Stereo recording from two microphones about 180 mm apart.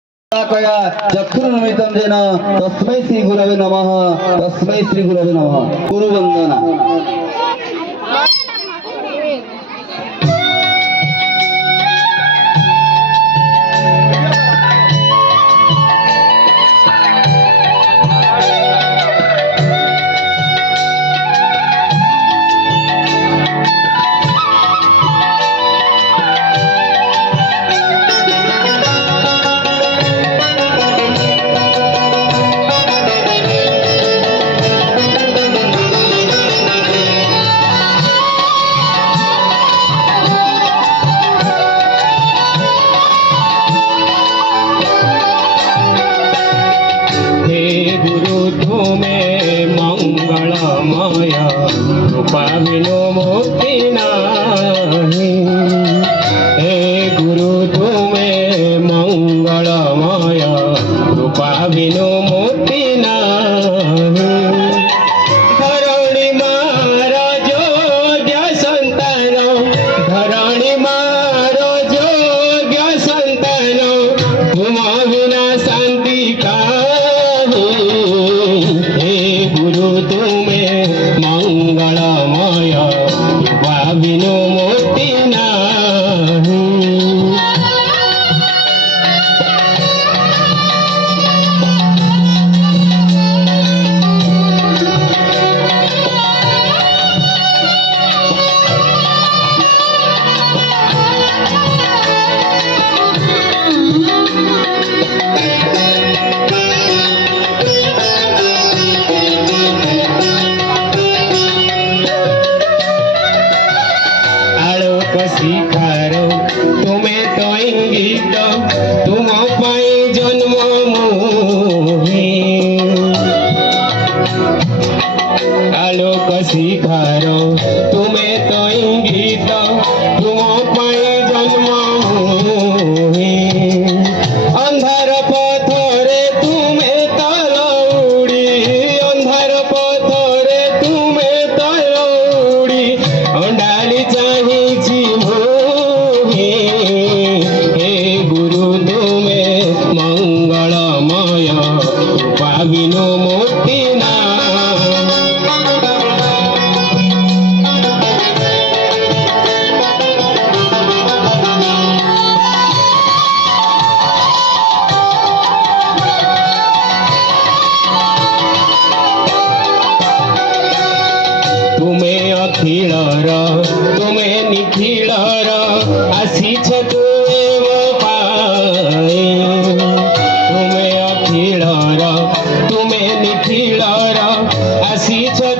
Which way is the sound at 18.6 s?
35° right (ahead or behind).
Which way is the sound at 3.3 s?
45° right (ahead or behind).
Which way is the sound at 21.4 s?
25° right (ahead or behind).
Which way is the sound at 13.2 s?
45° right (ahead or behind).